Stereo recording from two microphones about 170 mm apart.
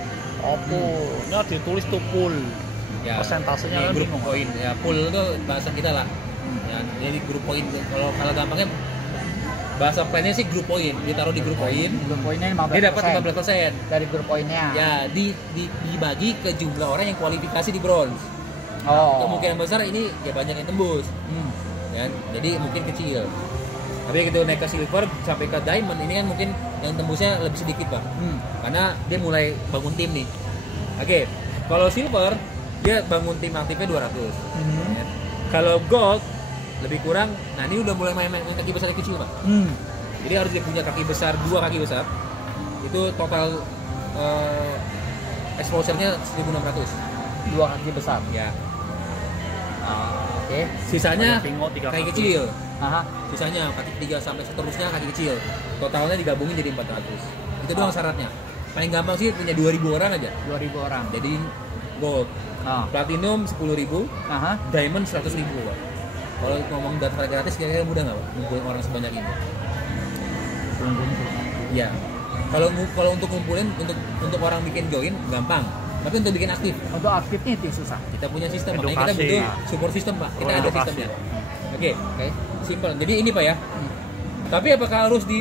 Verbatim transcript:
Oppo. Hmm. Ini ditulis tuh pool. Ya, persentasenya kan grup poin. Ya, pool itu bahasa kita lah. Hmm. Ya, jadi grup poin. Kalau kalau gampangnya bahasa plannya sih grup poin. Ditaruh di grup poin. Grup poinnya lima belas persen. Dia dapat lima belas persen dari grup poinnya. Ya, di, di dibagi ke jumlah orang yang kualifikasi di bronze. Oh. Kemungkinan besar ini ya banyak yang tembus. Hmm. Ya, jadi mungkin kecil. Tapi gitu naik ke silver sampai ke diamond ini kan mungkin yang tembusnya lebih sedikit, Pak. Hmm. Karena dia mulai bangun tim nih. Oke. Okay. Kalau silver dia bangun tim aktifnya dua ratus. Mm-hmm. Ya. Kalau gold lebih kurang, nah ini udah mulai main-main kaki besar kecil, Pak. Mm. Jadi harus dia punya kaki besar, dua kaki besar. Itu total uh, exposure-nya seribu enam ratus. Dua kaki besar. Ya. Uh, Oke. Okay. Sisanya kaki kecil. Aha. Sisanya kaki tiga sampai seterusnya kaki kecil. Totalnya digabungin jadi empat ratus. Itu doang oh. syaratnya. Paling gampang sih punya dua ribu orang aja. dua ribu orang. Jadi gold. Oh. Platinum sepuluh ribu, uh-huh. diamond seratus ribu, Pak. Kalau ngomong daftar gratis kira-kira mudah nggak, Pak? Ngumpulin orang sebanyak ini? Iya. Kalau kalau untuk ngumpulin untuk untuk orang bikin join gampang, tapi untuk bikin aktif. Untuk aktifnya itu susah. Kita punya sistem, edukasi, makanya kita butuh support system, Pak. Kita oh, ada edukasi. Sistemnya. Oke. Okay. Oke. Okay. Simple. Jadi ini, Pak ya. Hmm. Tapi apakah harus di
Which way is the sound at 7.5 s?
30° left (ahead or behind).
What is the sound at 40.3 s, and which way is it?
Speech, 35° left (ahead or behind).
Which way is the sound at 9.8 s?
30° left (ahead or behind).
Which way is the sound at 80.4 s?
25° left (ahead or behind).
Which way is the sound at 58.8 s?
25° left (ahead or behind).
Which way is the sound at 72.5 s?
25° left (ahead or behind).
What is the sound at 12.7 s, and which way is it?
Speech, 30° left (ahead or behind).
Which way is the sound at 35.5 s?
15° left (ahead or behind).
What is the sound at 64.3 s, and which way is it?
Speech, 15° left (ahead or behind).